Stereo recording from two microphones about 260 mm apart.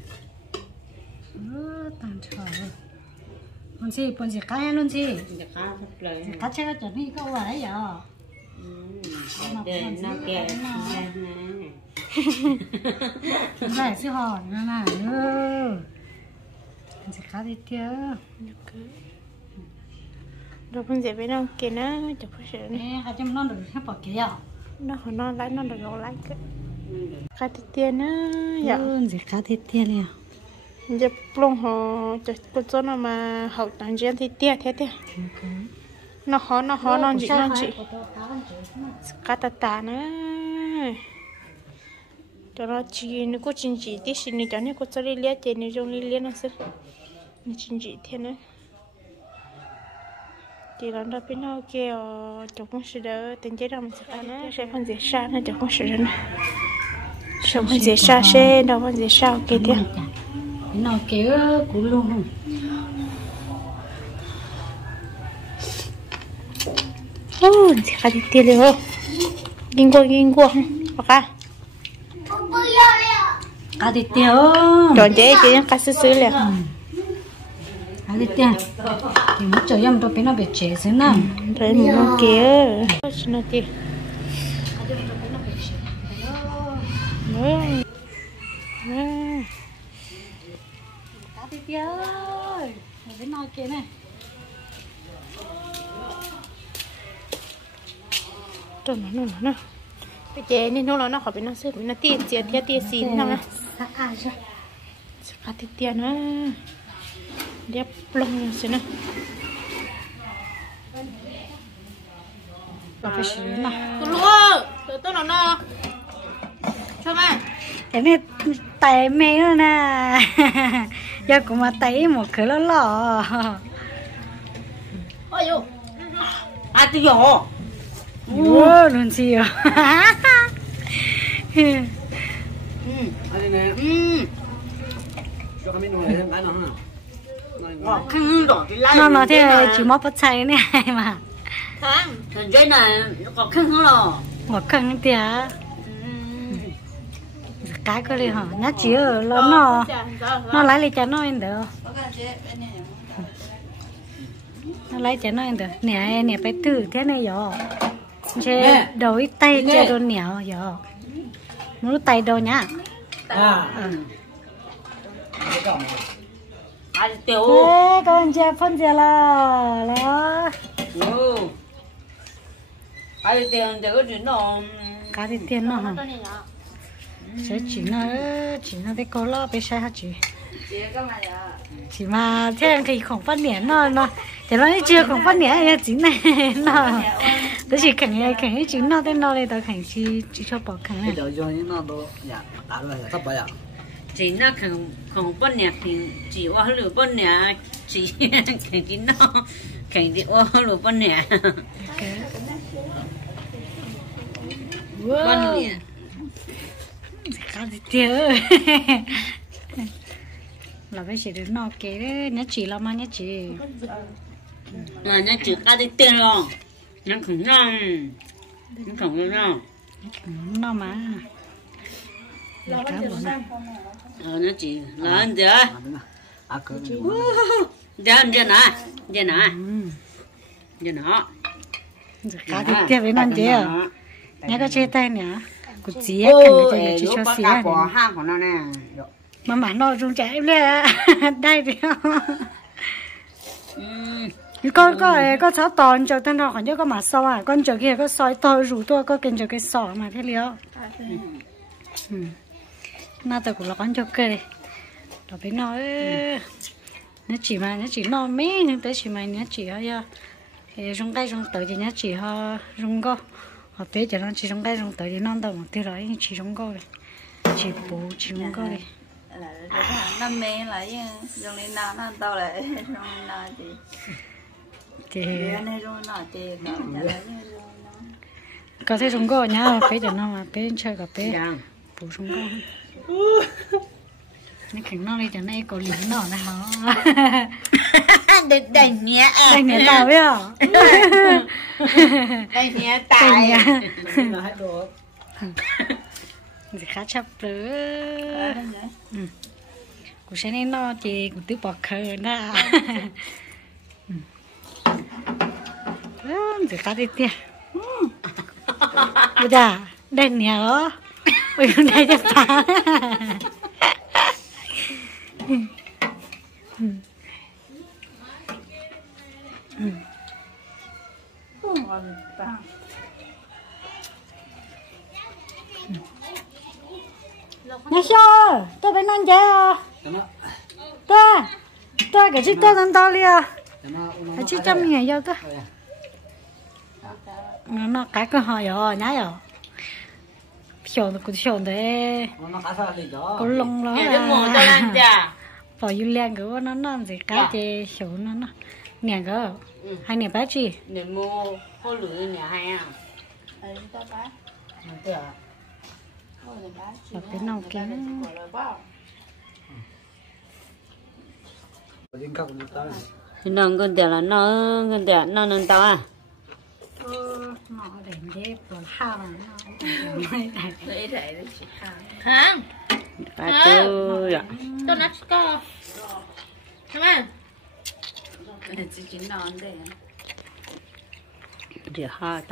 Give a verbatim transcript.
มันสิปนสิข้าวนั่นสิจะข้าวเลยข้าวใช้ก็จะนี่ก็ว่าได้เหรอเดินน่าแก่นะได้สิหอนนั่นน่ะเออมันสิข้าวที่เที่ยวเราเพิ่งจะไปนอนกินนะจะพูดเฉยนี่เขาจะนอนดูแค่ปอกเกี่ยวนอนเขานอนไล่นอนดูเราไล่ก็ข้าวที่เที่ยวนะอยากสิข้าวที่เที่ยวเลยจะปรุงห่อจะกุศลมาhậu tàng gen thì tia thế thế nó khó nó khó non chị non chị cá tạt tạt nữa cho nó chỉ nó có chín chỉ tí xin nó cho nó có cho đi liệt thì nó trong đi liệt nó sẽ nó chín chỉ thế nữa thì nó đã bên nào kia cho con sẽ đỡ tiền chế đâu mình sẽ ăn nữa sẽ phân giải sa nó cho con sẽ đỡ sẽ phân giải sa sẽ đâu phân giải sa kia thế nó kéo cú luôn không oh chị khai đi tiêu liền kinh qua kinh qua bác à khai đi tiêu chọn chế chị nhá khai sứ sứ liền khai đi tiêu thì mất trời em tôi biết nó bị chế xí nè rồi nó kéo nó tiêu Trời ơi, mình phải nói kia này. Trời nó nó nó. Cái chè này nó nó khỏi bị nó sứt, bị nó tiệt tiệt tiệt tiệt xin đâu nè. Sao ai chứ? Sao tiệt tiệt nữa. Đẹp lông nha xin nè. Là phải sửa nè. Tôi luôn, tôi tôi nó nó. Sao mày? Em biết tay mẹ nữa nè. Giờ cũng mà tay một cái lò lò. Ôi dồi. À tôi dò. Ủa luôn gì à. Ừ. À đây nè. Ừ. Cho cái miếng này thêm cái nữa nè. Nó nó thế chỉ mót bắt cháy nè mà. Hả? Thằng dây này nó còn khăn hơn rồi. Một khăn tía. Cái cái này hả? Nhá chỉ ở lớn nó nó lấy lấy cho nó ăn được. Nó lấy cho nó ăn được. Nè nè phải từ thế này rồi. Chế đầu ít tay chế đồ nẻo rồi. Muốn tay đồ nhá. À. Thế con chế phân chia là đó. Ừ. Ai tiền thì có chuyện đó. Cá thì tiền nó hả? Sẽ chỉ nó chỉ nó để có lo bé sai hả chị? Chỉ mà thế thì không phát triển nó nó thì nó chưa không phát triển cái chính này nó tôi chỉ cần cái cái chính nó thế nó đây tôi cần chỉ chỉ cho bỏ cái này. Bây giờ nó đó nhà đã rồi sắp bây giờ. Chính nó không không phát triển thì chỉ qua lửa phát triển chỉ cái chính nó cái thì qua lửa phát triển. Wow. Khá là tiếc. là phải chỉ được nọ kế nhá chỉ là mà nhá chỉ là nhá chỉ cá đi tiền rồi nhá khủng nong nhá khủng nong nong mà ờ nhá chỉ là anh gì á giờ anh giờ nè giờ nè giờ nọ cá đi tiền với anh gì à nhá có chơi tay nè cút gì á cần phải chỉ cho xí à mà mà nó rung chạy lên đây đi có có có cháu tòn cho tên nó còn nhớ có mà soi à con chờ kia có soi to rủ to có kinh cho cái sọ mà thế liêu na từ cũng là con cho kê rồi phải nói nó chỉ mà nó chỉ no mấy nhưng tới chỉ mà nó chỉ ha thì rung cái rung tới thì nó chỉ ha rung go họ bé cho nó chỉ rung cái rung tới thì non đâu mà tiêu rồi chỉ rung go chỉ bố chỉ rung go này nó mê lại rung lên nào nó tao lại rung lên nào thì thì có thể rung go nhá bé cho nó mà bé chơi gặp bé bố rung go nó kính nó đi cho này có lý nó này hả để đánh nhẹ đánh nhẹ tao biết không đánh nhẹ tài thì khá chấp nữa của xe này nó thì cũng tự bỏ khờ nè thì khá đi tiền bây giờ đánh nhẹ đó bây giờ đây cho ta nhà sao tôi phải ăn chè tôi tôi cái chiếc tôi ăn to liền cái chiếc trăm ngày vô tôi nó cái cái hỏi rồi nhá rồi chọn cũng chọn đấy có lông nó là bỏ du lên cái nó nó gì cái chè chọn nó nó nè cơ hai nè bác chị nè mua có lưỡi nè hai à và cái nòng kia nòng con đẻ là nó con đẻ nó nâng tao à nó để dép rồi hao để để hả ba tư ạ tôi nói có xem à để chỉ chín non để để ha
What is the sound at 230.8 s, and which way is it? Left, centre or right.
Speech, left.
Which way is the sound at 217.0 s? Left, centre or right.
Left.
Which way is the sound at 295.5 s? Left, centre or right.
Left.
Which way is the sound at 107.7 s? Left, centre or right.
Centre.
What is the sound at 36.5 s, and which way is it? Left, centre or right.
A woman's voice, centre.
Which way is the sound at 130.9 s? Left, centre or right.
Centre.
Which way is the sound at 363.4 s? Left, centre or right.
Centre.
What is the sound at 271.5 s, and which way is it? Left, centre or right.
Speech, centre.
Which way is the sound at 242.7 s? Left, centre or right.
Centre.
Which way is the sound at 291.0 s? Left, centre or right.
Centre.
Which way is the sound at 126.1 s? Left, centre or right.
Left.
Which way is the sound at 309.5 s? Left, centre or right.
Centre.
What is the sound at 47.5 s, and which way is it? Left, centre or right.
A woman's voice, centre.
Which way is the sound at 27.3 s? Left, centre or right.
Centre.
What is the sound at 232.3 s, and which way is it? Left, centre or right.
Speech, centre.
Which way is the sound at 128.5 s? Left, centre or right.
Centre.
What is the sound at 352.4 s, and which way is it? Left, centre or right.
Speech, left.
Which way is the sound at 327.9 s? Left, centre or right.
Centre.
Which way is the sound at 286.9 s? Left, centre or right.
Centre.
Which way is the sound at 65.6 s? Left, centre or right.
Centre.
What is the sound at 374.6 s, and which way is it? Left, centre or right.
Speech, left.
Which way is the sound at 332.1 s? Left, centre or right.
Centre.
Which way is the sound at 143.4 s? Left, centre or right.
Left.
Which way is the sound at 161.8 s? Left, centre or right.
Centre.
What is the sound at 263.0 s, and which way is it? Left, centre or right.
Speech, centre.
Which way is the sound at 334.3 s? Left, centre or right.
Centre.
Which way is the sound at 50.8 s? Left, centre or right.
Centre.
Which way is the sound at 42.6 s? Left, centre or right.
Centre.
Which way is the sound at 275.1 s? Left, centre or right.
Centre.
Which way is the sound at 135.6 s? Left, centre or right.
Right.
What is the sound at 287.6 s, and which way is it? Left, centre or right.
A woman's voice, left.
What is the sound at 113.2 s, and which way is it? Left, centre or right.
Speech, centre.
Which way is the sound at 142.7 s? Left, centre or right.
Left.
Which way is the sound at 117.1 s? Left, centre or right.
Centre.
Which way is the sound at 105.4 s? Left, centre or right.
Centre.